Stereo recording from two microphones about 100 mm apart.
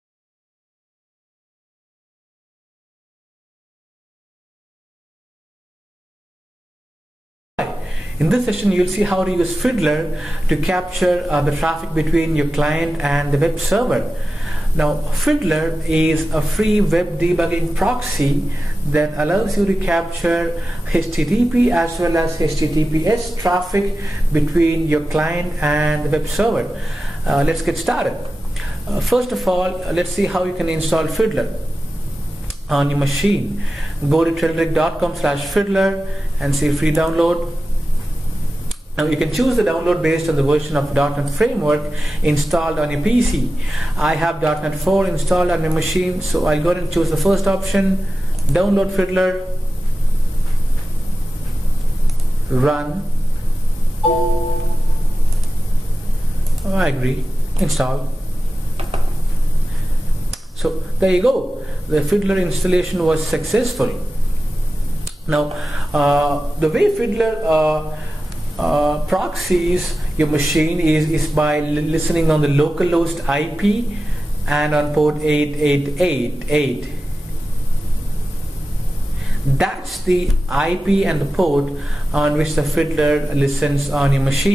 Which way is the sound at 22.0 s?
35° right (ahead or behind).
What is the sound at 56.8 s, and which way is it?
A man's voice, 5° right (ahead or behind).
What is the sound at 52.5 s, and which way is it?
Speech, 5° right (ahead or behind).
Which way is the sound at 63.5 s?
5° right (ahead or behind).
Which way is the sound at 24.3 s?
25° right (ahead or behind).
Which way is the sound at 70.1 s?
15° right (ahead or behind).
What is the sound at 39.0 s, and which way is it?
A man's voice, 5° right (ahead or behind).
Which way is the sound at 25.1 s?
10° right (ahead or behind).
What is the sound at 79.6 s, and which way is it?
A man's voice, 5° right (ahead or behind).